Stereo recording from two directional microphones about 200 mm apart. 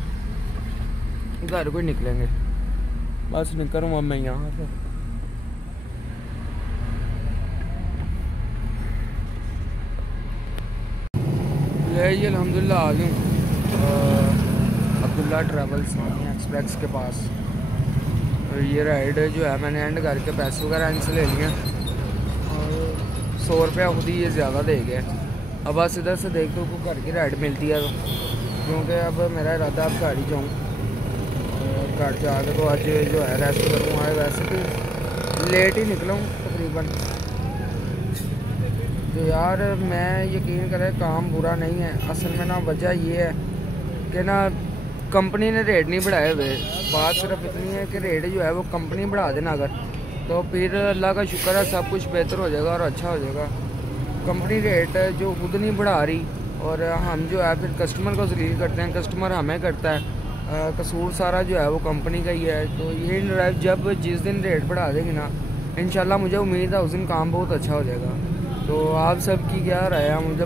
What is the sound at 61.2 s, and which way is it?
Speech, 10° left (ahead or behind).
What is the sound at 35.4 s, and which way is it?
Speech, 10° left (ahead or behind).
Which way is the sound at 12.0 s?
5° right (ahead or behind).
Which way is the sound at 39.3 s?
15° left (ahead or behind).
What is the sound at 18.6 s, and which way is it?
Speech, centre (ahead or behind).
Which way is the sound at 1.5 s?
Centre (ahead or behind).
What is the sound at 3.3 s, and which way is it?
Speech, 30° left (ahead or behind).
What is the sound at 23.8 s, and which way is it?
Speech, centre (ahead or behind).